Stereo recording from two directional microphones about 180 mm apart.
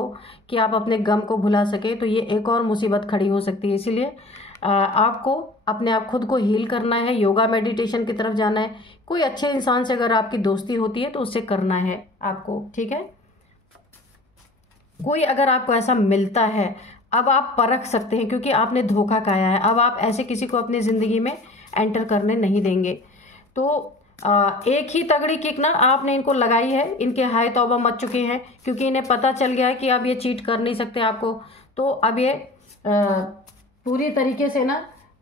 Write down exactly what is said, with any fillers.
कि आप अपने गम को भुला सके, तो ये एक और मुसीबत खड़ी हो सकती है। इसीलिए आपको अपने आप खुद को हील करना है, योगा मेडिटेशन की तरफ जाना है। कोई अच्छे इंसान से अगर आपकी दोस्ती होती है तो उससे करना है आपको, ठीक है। कोई अगर आपको ऐसा मिलता है, अब आप परख सकते हैं क्योंकि आपने धोखा खाया है। अब आप ऐसे किसी को अपनी ज़िंदगी में एंटर करने नहीं देंगे। तो आ, एक ही तगड़ी किक ना आपने इनको लगाई है, इनके हाय तौबा मच चुके हैं क्योंकि इन्हें पता चल गया है कि अब ये चीट कर नहीं सकते आपको। तो अब ये आ, पूरी तरीके से ना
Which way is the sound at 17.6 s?
35° left (ahead or behind).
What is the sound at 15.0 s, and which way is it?
A woman's voice, 35° left (ahead or behind).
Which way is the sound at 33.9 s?
50° left (ahead or behind).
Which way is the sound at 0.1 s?
30° left (ahead or behind).